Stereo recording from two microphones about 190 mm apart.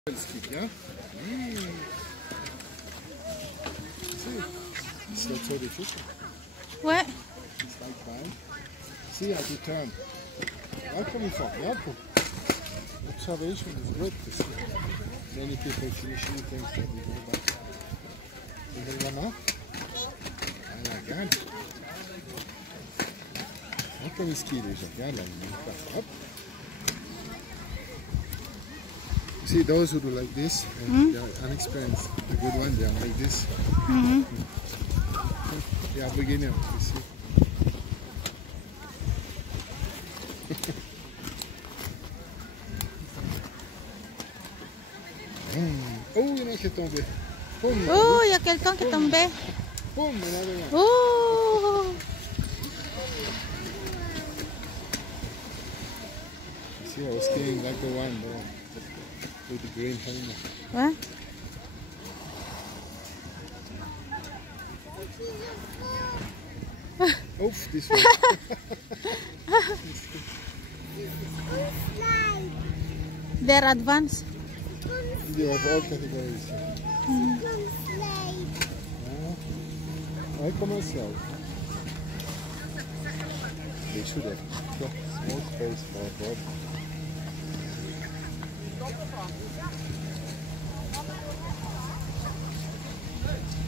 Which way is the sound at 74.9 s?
50° left (ahead or behind).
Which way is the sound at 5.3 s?
40° left (ahead or behind).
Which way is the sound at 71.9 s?
60° left (ahead or behind).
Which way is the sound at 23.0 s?
55° left (ahead or behind).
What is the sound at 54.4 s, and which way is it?
Vehicle, 55° left (ahead or behind).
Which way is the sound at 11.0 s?
50° left (ahead or behind).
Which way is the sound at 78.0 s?
40° left (ahead or behind).